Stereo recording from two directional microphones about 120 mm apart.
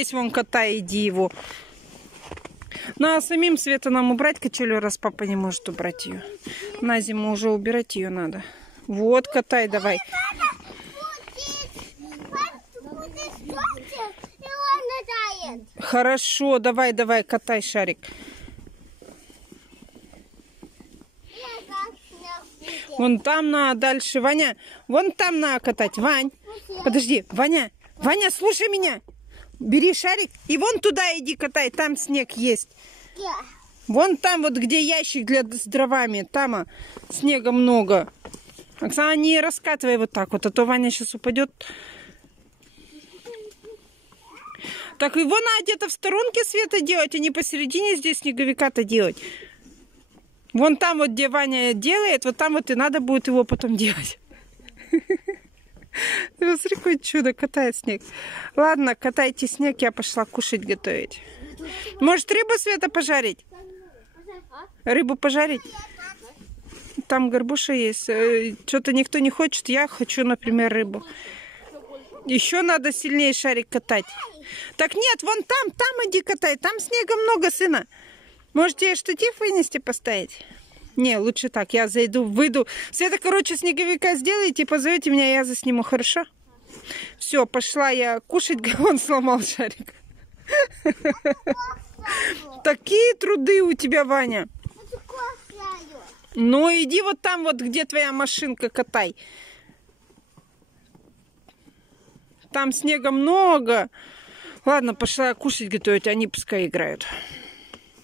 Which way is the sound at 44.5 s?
40° right (ahead or behind).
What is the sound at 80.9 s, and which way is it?
Speech, 40° right (ahead or behind).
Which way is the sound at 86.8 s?
35° right (ahead or behind).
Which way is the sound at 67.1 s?
35° right (ahead or behind).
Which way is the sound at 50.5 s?
50° right (ahead or behind).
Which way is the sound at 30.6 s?
5° right (ahead or behind).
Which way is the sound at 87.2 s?
45° right (ahead or behind).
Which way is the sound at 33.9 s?
45° right (ahead or behind).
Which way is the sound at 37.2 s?
40° right (ahead or behind).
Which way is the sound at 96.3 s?
35° right (ahead or behind).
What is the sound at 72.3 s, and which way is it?
Speech, 45° right (ahead or behind).